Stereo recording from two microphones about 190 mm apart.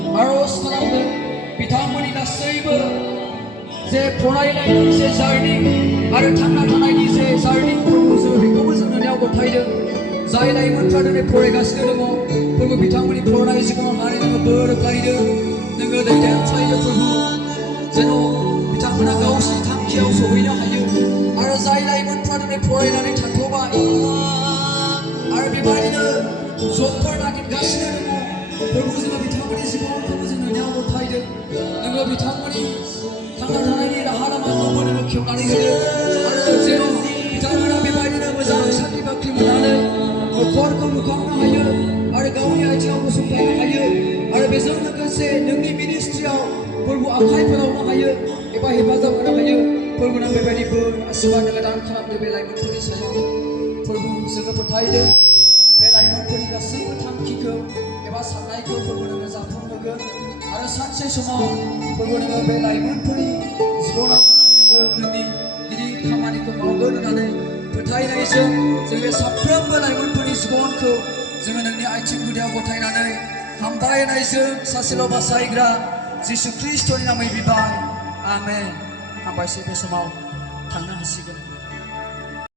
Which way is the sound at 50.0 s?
60° right (ahead or behind).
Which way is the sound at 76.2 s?
75° right (ahead or behind).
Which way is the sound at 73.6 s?
50° right (ahead or behind).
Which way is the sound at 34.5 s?
40° right (ahead or behind).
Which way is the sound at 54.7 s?
50° right (ahead or behind).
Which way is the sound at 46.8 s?
60° right (ahead or behind).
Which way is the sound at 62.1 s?
45° right (ahead or behind).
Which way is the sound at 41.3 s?
60° right (ahead or behind).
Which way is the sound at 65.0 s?
55° right (ahead or behind).